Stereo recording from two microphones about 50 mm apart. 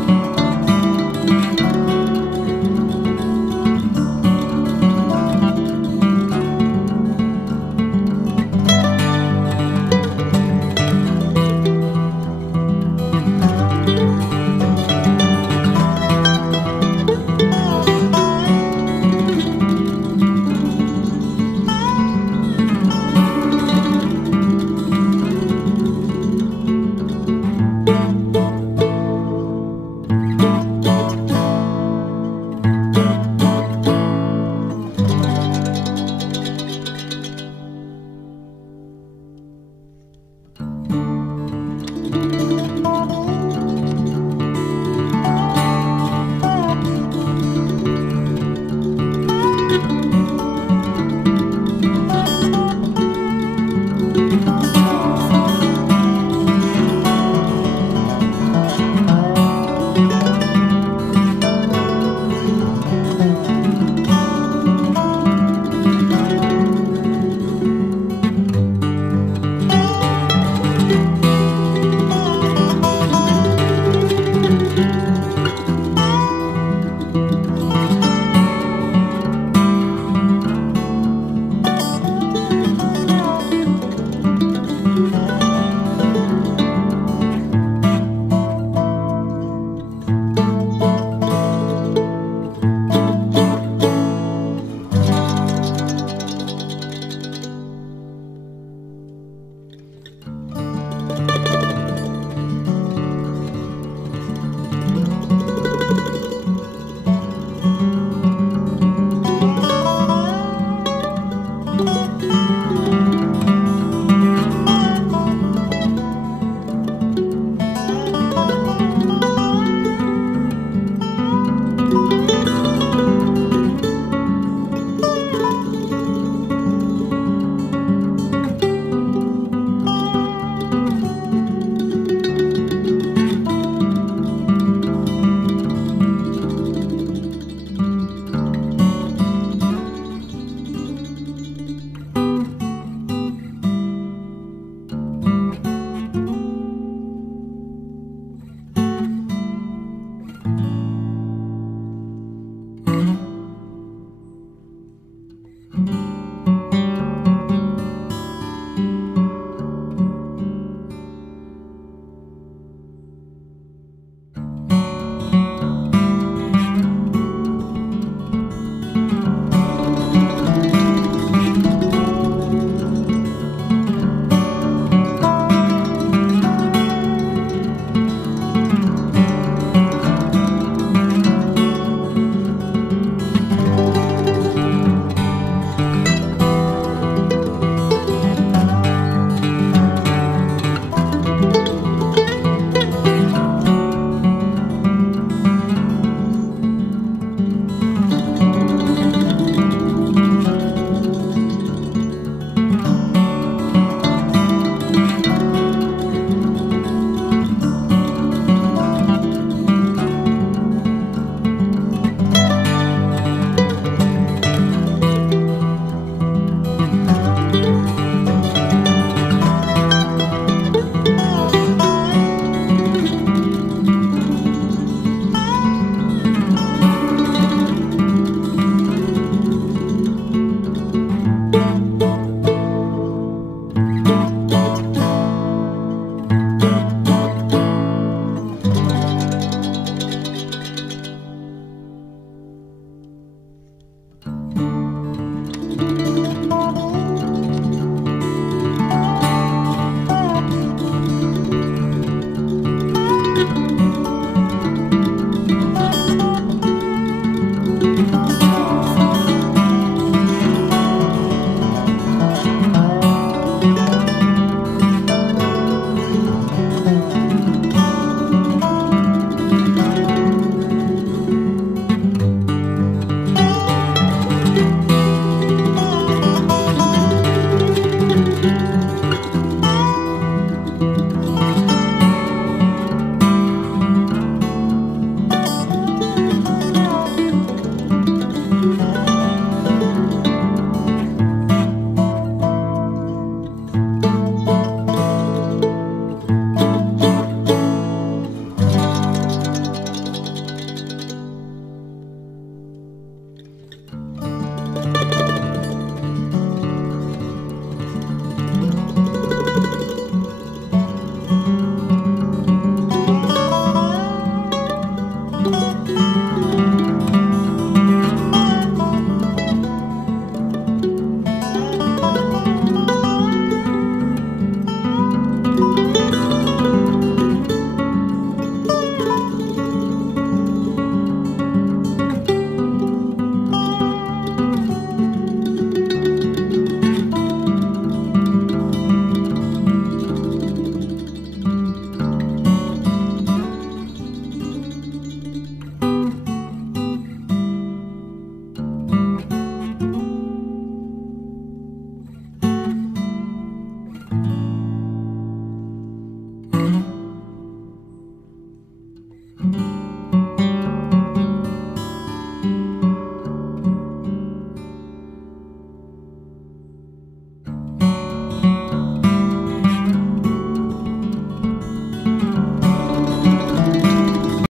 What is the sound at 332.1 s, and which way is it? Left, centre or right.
Music, left.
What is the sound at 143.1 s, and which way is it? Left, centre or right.
Music, left.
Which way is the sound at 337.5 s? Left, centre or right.
Left.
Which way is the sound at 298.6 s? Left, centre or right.
Right.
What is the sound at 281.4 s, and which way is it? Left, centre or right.
Music, left.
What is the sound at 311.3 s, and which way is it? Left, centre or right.
Music, left.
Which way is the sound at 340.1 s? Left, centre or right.
Right.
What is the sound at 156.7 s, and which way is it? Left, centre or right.
Music, left.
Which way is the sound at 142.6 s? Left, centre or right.
Left.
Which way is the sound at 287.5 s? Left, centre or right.
Left.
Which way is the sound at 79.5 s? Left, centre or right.
Left.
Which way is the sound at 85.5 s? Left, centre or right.
Left.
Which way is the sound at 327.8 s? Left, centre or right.
Left.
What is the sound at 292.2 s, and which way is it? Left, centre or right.
Music, left.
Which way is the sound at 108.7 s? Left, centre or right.
Left.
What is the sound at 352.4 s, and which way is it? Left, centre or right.
Music, left.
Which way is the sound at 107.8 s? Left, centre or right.
Left.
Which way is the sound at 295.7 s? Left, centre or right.
Left.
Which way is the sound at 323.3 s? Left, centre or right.
Left.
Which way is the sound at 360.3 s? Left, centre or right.
Left.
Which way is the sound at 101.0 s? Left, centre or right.
Right.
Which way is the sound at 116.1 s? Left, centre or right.
Left.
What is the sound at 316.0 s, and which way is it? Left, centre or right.
Music, left.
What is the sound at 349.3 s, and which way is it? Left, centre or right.
Music, left.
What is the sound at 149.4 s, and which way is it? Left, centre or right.
Music, left.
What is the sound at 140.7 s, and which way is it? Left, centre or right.
Music, right.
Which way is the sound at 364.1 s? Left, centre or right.
Left.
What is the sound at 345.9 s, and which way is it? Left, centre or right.
Music, left.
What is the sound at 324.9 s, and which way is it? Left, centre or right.
Music, left.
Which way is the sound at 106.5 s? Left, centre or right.
Centre.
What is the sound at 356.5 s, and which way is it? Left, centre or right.
Music, left.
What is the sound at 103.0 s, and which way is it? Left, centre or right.
Music, left.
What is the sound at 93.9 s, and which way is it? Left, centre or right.
Music, left.